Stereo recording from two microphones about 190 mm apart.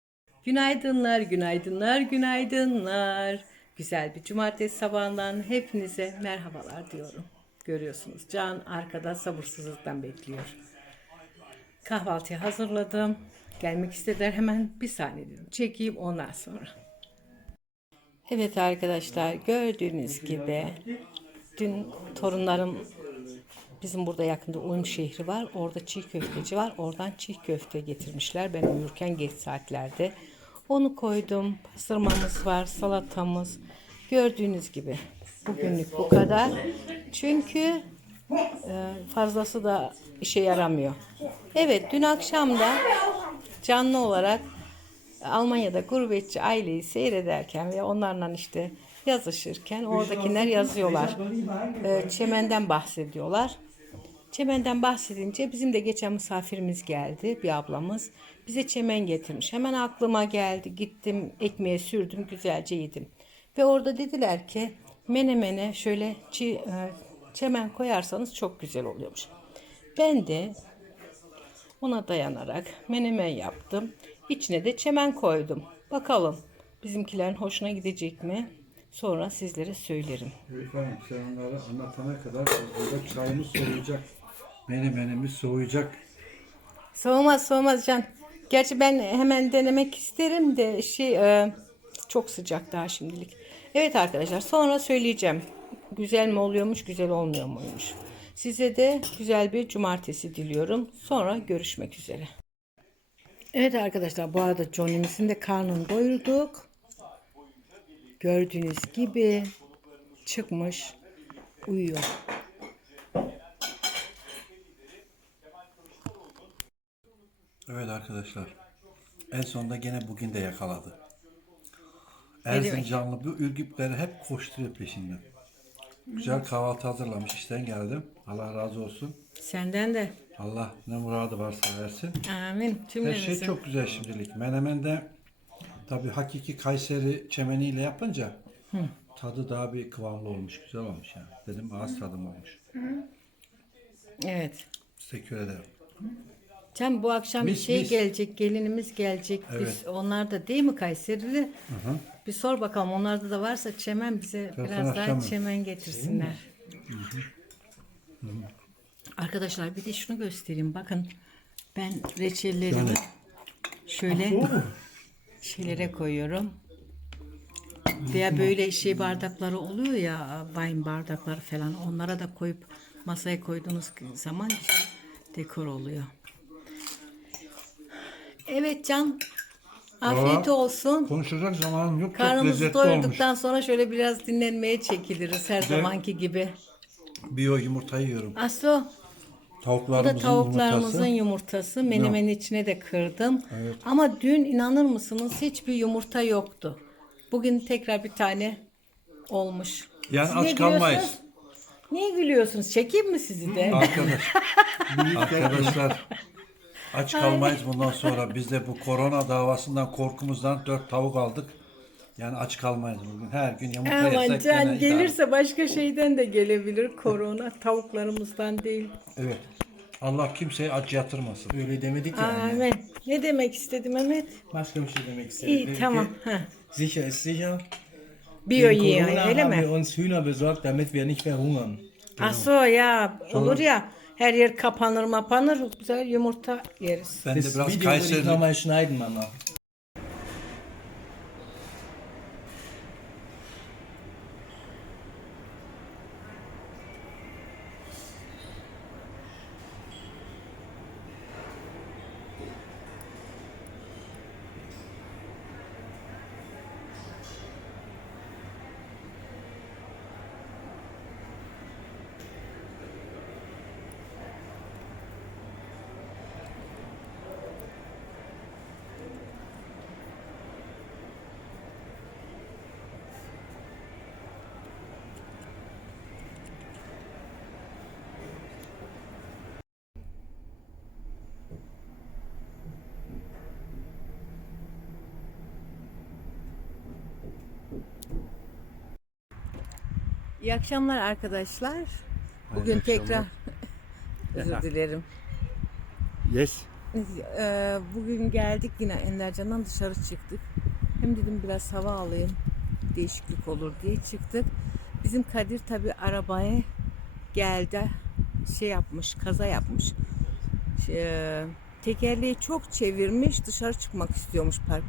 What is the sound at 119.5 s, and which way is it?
Speech, 10° right (ahead or behind).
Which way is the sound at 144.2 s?
Centre (ahead or behind).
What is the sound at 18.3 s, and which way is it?
Speech, 5° right (ahead or behind).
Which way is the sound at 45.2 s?
5° right (ahead or behind).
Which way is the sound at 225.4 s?
10° right (ahead or behind).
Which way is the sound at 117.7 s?
10° right (ahead or behind).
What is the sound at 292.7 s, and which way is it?
Speech, 15° left (ahead or behind).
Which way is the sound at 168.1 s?
Centre (ahead or behind).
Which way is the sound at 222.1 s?
5° right (ahead or behind).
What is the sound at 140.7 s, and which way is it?
Speech, 10° right (ahead or behind).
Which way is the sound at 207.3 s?
5° right (ahead or behind).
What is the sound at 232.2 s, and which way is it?
Speech, 5° right (ahead or behind).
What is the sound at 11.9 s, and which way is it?
Speech, centre (ahead or behind).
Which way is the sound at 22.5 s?
Centre (ahead or behind).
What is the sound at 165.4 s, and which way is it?
Speech, centre (ahead or behind).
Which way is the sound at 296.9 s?
15° left (ahead or behind).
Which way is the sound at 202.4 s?
5° left (ahead or behind).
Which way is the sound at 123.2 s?
10° right (ahead or behind).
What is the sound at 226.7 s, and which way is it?
Speech, 40° left (ahead or behind).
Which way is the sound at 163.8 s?
Centre (ahead or behind).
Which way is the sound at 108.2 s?
Centre (ahead or behind).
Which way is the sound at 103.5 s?
Centre (ahead or behind).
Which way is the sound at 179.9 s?
Centre (ahead or behind).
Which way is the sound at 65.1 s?
Centre (ahead or behind).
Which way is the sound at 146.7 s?
Centre (ahead or behind).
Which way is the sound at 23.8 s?
Centre (ahead or behind).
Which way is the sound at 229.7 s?
40° left (ahead or behind).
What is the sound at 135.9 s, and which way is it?
Speech, 20° right (ahead or behind).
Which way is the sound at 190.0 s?
Centre (ahead or behind).